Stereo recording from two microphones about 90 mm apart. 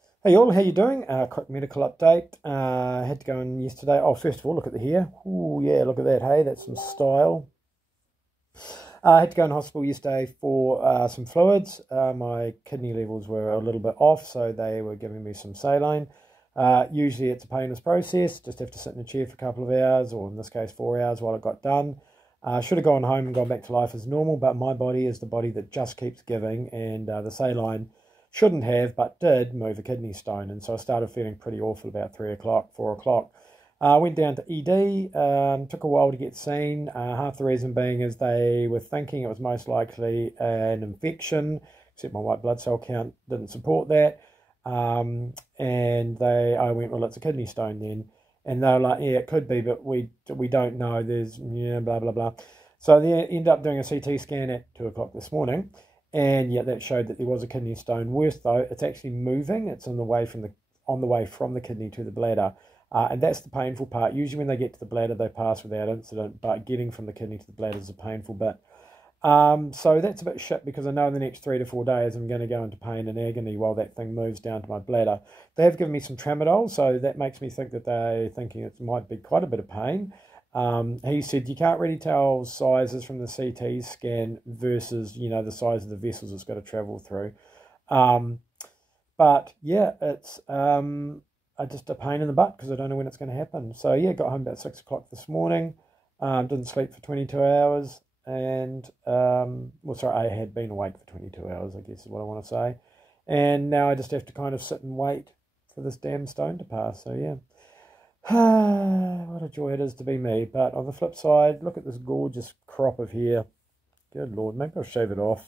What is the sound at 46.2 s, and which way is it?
Speech, 25° left (ahead or behind).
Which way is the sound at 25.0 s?
50° left (ahead or behind).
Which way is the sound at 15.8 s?
25° left (ahead or behind).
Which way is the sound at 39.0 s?
15° left (ahead or behind).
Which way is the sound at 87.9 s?
25° left (ahead or behind).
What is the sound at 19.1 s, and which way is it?
Speech, 20° left (ahead or behind).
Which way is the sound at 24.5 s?
35° left (ahead or behind).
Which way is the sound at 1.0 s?
30° left (ahead or behind).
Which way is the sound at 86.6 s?
10° left (ahead or behind).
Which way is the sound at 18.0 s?
60° left (ahead or behind).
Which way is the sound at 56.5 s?
25° left (ahead or behind).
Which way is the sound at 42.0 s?
30° left (ahead or behind).